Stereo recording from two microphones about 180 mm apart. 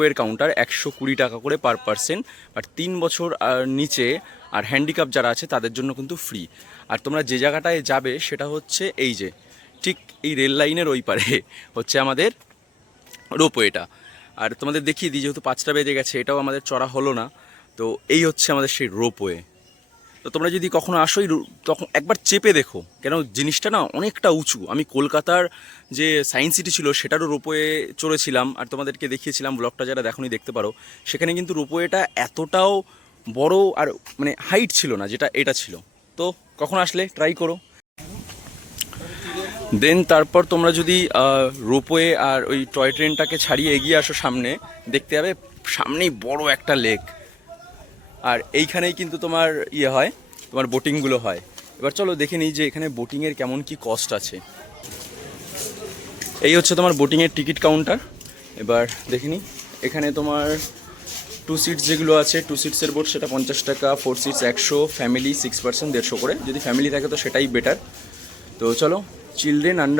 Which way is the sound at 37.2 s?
20° right (ahead or behind).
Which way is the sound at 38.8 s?
5° right (ahead or behind).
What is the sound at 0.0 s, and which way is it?
Speech, 10° right (ahead or behind).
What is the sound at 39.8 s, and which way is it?
Speech, 5° right (ahead or behind).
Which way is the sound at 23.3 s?
Centre (ahead or behind).